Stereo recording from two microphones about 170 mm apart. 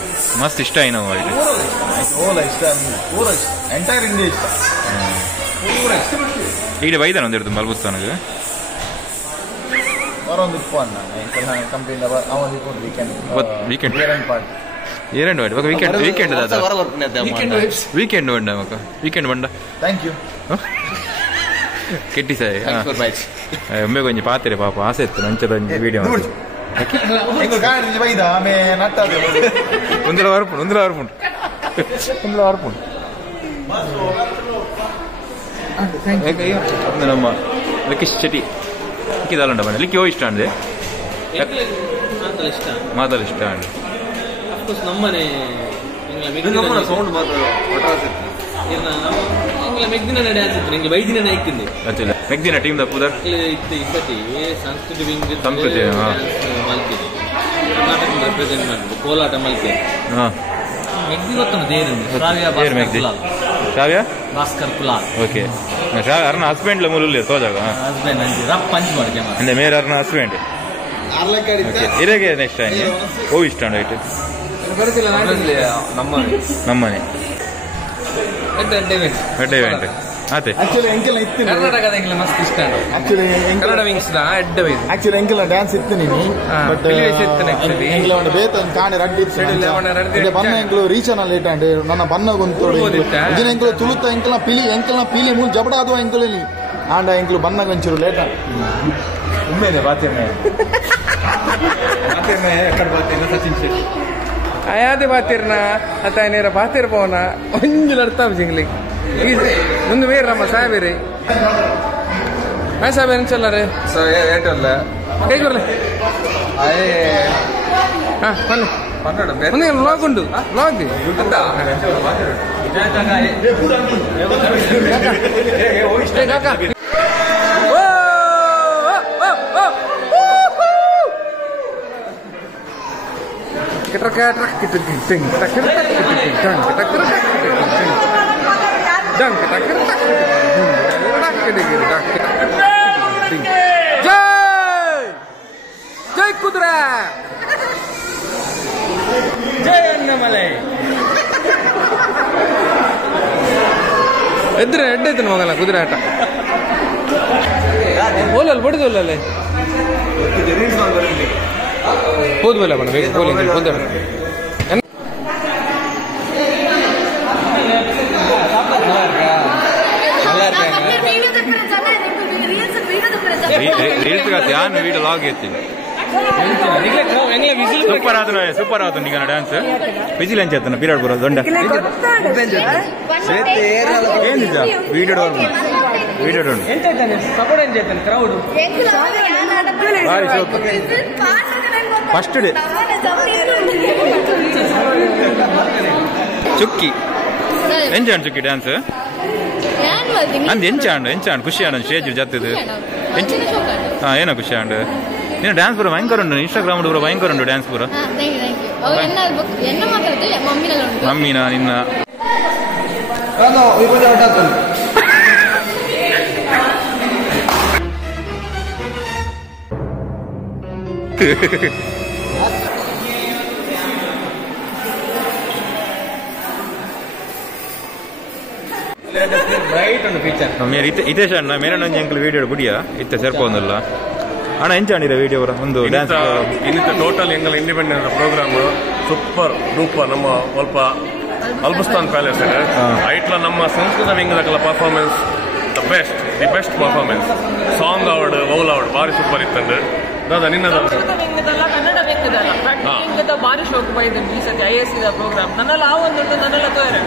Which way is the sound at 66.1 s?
5° left (ahead or behind).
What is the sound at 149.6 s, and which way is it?
A man's voice, 45° left (ahead or behind).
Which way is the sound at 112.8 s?
Centre (ahead or behind).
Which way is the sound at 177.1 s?
90° left.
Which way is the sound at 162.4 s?
Centre (ahead or behind).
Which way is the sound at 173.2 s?
10° left (ahead or behind).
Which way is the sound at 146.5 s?
Centre (ahead or behind).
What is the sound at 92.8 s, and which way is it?
Speech, centre (ahead or behind).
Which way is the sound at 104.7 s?
5° left (ahead or behind).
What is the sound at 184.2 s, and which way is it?
A man's voice, 20° left (ahead or behind).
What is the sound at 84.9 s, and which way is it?
Speech, 15° right (ahead or behind).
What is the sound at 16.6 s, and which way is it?
A man's voice, 30° left (ahead or behind).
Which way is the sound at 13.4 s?
Centre (ahead or behind).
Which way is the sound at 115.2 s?
10° right (ahead or behind).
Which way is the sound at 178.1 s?
10° left (ahead or behind).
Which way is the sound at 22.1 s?
Centre (ahead or behind).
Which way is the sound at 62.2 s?
Centre (ahead or behind).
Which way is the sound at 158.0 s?
Centre (ahead or behind).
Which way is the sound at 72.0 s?
5° left (ahead or behind).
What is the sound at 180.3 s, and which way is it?
Speech, centre (ahead or behind).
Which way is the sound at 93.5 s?
25° right (ahead or behind).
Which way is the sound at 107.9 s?
30° left (ahead or behind).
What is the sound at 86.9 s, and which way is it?
A man's voice, 30° right (ahead or behind).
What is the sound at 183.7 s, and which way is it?
Speech, 90° left.